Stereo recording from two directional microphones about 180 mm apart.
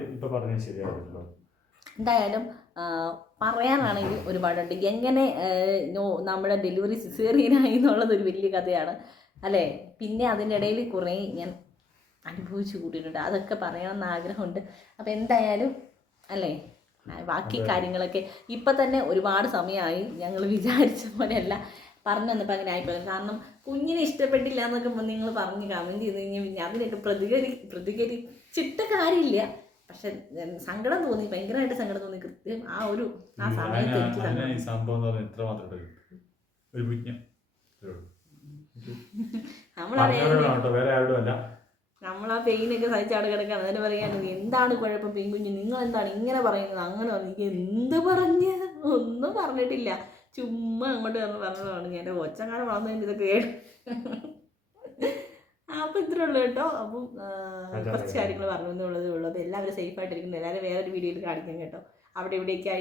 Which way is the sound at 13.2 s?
Centre (ahead or behind).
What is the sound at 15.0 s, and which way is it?
Speech, centre (ahead or behind).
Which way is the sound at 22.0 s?
15° right (ahead or behind).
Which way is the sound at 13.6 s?
20° right (ahead or behind).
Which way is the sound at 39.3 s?
15° right (ahead or behind).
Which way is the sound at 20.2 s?
25° right (ahead or behind).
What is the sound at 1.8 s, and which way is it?
Speech, 25° right (ahead or behind).